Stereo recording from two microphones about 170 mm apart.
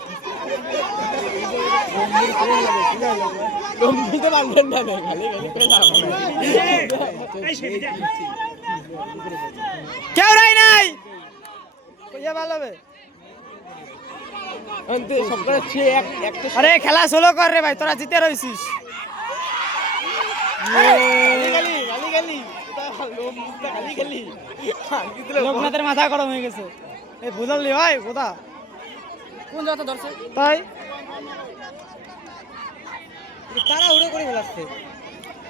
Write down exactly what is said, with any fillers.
গম্ভীরতে পারবেন না খালি কেউ রাই নাই ভালো হবে আরে খেলা সোলো কর রে ভাই তোরা জিতে রইছিস লোকনাথের মাথা গরম হয়ে গেছে এই বুঝলি ভাই কোথা কোন জায়গা ধরছে তাই তারা উড়ে করে ফেলাচ্ছে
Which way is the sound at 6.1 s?
45° left (ahead or behind).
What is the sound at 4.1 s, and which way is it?
Speech, 45° left (ahead or behind).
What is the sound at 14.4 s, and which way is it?
Speech, 60° left (ahead or behind).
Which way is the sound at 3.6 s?
25° left (ahead or behind).